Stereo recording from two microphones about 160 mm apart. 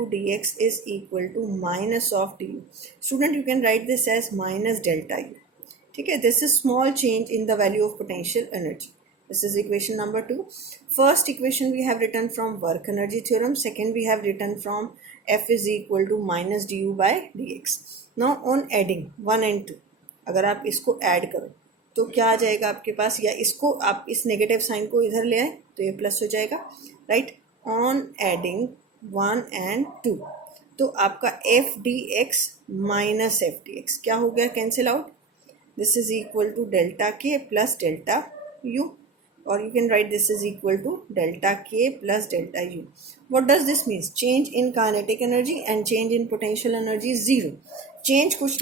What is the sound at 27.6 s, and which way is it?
Speech, 45° right (ahead or behind).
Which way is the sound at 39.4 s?
45° right (ahead or behind).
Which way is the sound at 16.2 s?
40° right (ahead or behind).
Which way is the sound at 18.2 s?
40° right (ahead or behind).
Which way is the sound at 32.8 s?
45° right (ahead or behind).